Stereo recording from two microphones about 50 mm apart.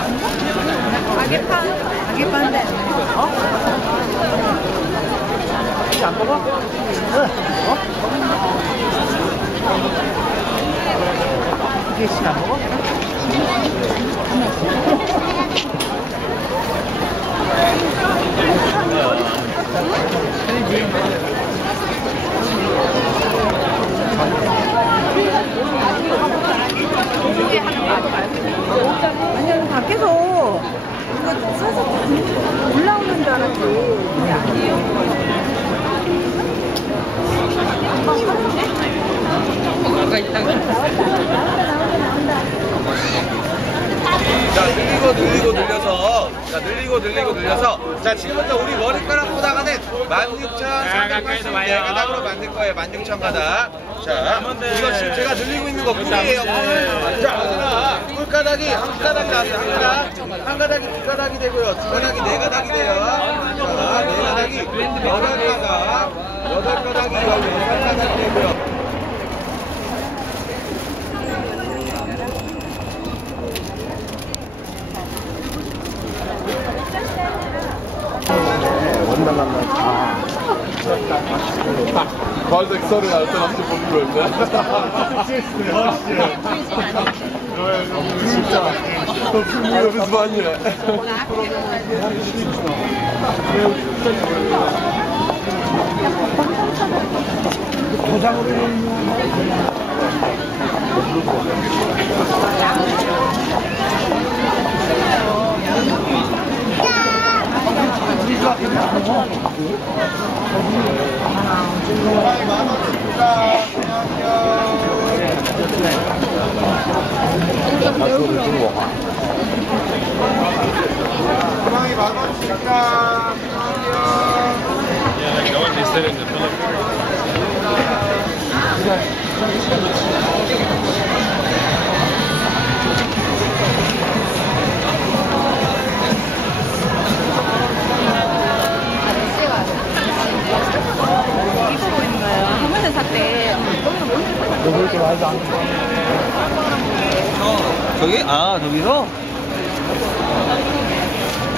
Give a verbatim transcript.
揚げパン、揚げパンだよね。어? 안 먹어? 어? 이게 씨 안 먹어? 아니 밖에서 이거 사서 올라오는 줄 알았지. 근데 아니에요. 아까 있다가 자 늘리고 늘리고 늘려서 자 늘리고 늘리고 늘려서 자 지금부터 우리 머리카락보다가는 만 육천 삼백팔십사 가닥으로 만들 거예요. 만 육천 가닥. 자 이거 지금 제가 늘리고 있는 거 꿀이에요. 꿀. 자 어디나 꿀 가닥이 한 가닥이 나왔어요. 한 가닥 한 가닥이 두 가닥이 되고요. 두 가닥이 네 가닥이 돼요. 자 네 가닥이 여덟 가닥 여덟 가닥이 여덟 가닥 되고요. Bardak sarı alternatif oluyor böyle. Poprzednie wyzwanie. 저기? 아 저기서?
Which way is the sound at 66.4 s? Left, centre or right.
Left.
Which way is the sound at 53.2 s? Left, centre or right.
Centre.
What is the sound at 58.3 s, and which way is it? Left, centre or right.
Speech, centre.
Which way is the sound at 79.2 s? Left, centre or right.
Left.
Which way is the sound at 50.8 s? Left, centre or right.
Centre.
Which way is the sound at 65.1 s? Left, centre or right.
Left.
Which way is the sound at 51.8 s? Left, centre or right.
Centre.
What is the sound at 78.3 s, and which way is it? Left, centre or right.
Music, left.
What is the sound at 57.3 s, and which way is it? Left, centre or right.
Speech, centre.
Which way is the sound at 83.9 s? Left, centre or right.
Left.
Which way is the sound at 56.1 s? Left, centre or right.
Centre.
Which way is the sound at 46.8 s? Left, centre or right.
Centre.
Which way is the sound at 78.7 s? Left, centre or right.
Left.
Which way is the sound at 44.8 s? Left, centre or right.
Centre.